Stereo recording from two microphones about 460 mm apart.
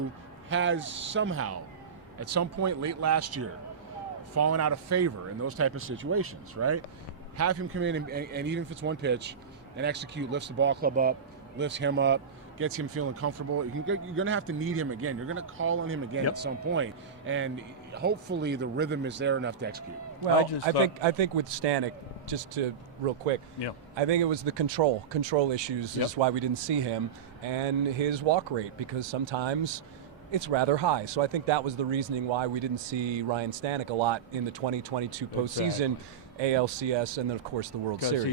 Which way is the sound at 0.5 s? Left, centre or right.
Right.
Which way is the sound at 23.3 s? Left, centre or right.
Right.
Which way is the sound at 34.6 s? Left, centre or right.
Right.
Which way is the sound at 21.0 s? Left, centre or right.
Right.